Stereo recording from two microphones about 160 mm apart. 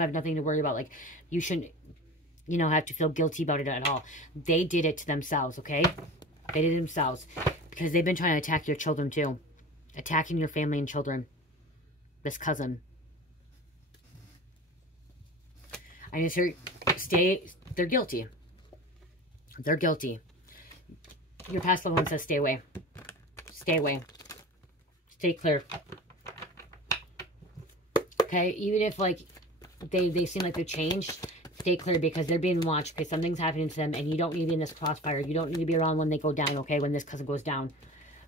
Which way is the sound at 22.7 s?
15° left (ahead or behind).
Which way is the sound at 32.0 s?
45° left (ahead or behind).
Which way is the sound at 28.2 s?
50° left (ahead or behind).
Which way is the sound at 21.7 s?
55° left (ahead or behind).